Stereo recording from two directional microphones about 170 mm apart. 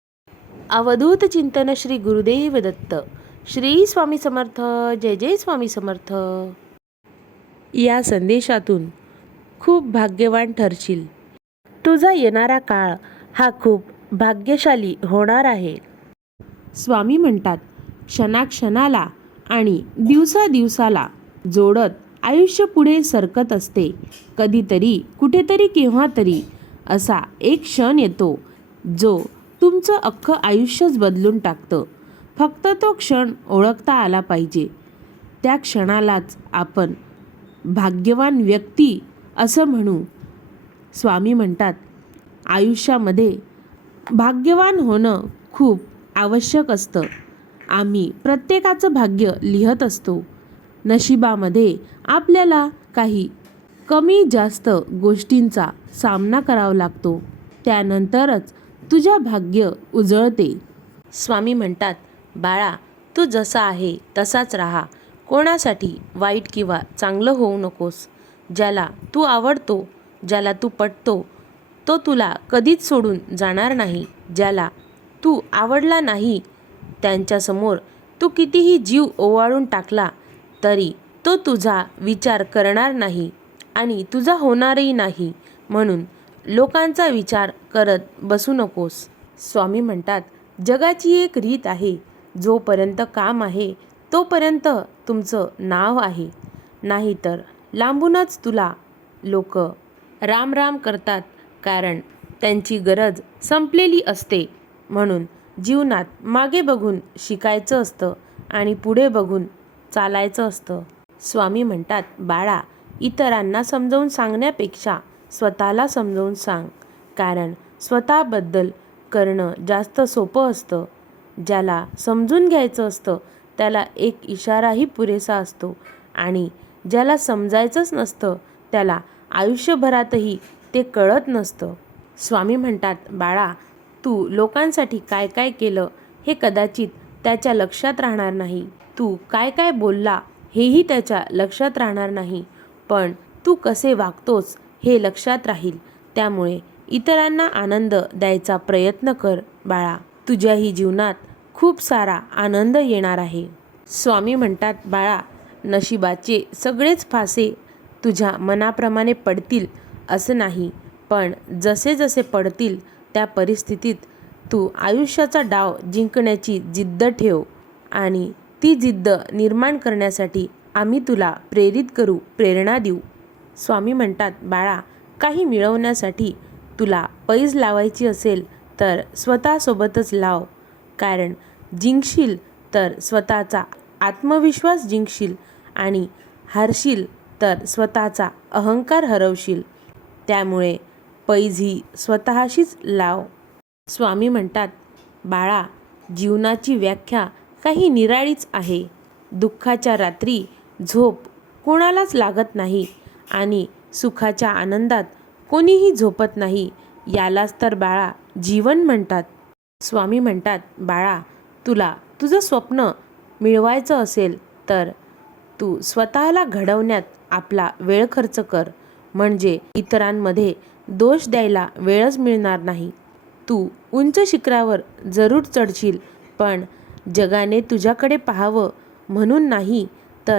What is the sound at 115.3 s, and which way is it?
A woman's voice, 25° right (ahead or behind).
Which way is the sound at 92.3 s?
25° right (ahead or behind).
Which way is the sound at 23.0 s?
30° right (ahead or behind).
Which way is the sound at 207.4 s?
35° right (ahead or behind).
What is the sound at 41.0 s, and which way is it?
Speech, 40° right (ahead or behind).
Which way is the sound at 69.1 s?
15° right (ahead or behind).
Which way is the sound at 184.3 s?
25° right (ahead or behind).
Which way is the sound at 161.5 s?
25° right (ahead or behind).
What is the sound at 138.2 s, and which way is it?
A woman's voice, 25° right (ahead or behind).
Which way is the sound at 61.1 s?
20° right (ahead or behind).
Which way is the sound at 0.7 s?
15° right (ahead or behind).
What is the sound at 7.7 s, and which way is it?
A woman's voice, 35° right (ahead or behind).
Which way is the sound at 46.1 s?
40° right (ahead or behind).